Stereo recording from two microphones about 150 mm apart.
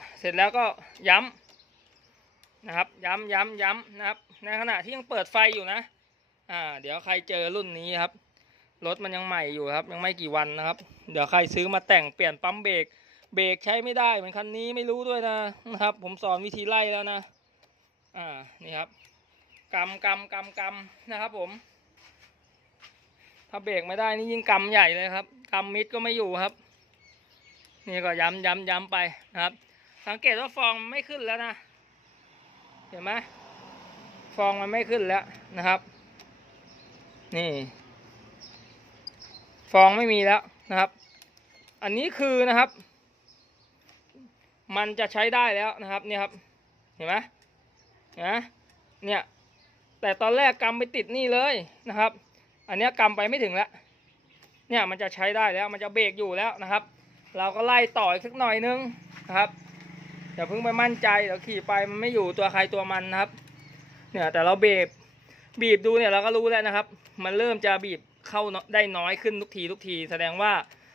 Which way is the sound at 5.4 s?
40° right (ahead or behind).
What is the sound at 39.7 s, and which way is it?
Speech, 5° left (ahead or behind).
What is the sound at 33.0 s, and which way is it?
Speech, 5° left (ahead or behind).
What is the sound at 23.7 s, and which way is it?
Speech, 5° right (ahead or behind).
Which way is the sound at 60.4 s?
10° left (ahead or behind).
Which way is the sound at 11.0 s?
45° right (ahead or behind).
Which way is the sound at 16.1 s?
45° right (ahead or behind).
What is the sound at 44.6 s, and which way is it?
Speech, 5° left (ahead or behind).